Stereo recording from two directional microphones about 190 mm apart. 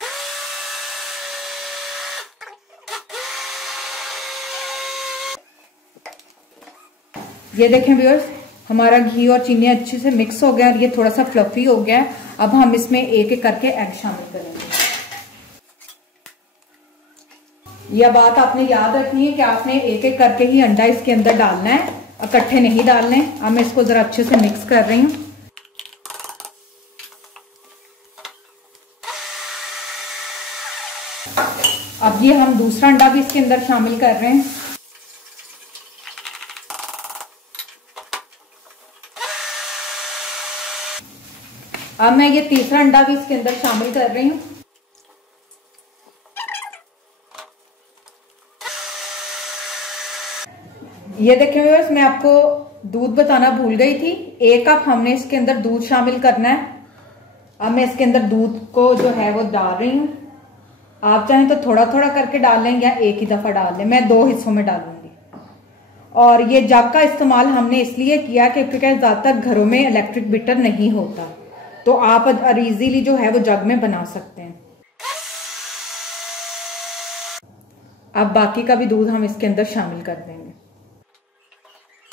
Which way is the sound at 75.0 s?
Centre (ahead or behind).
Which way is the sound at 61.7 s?
45° left (ahead or behind).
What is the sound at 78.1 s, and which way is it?
A woman's voice, 55° left (ahead or behind).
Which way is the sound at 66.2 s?
45° left (ahead or behind).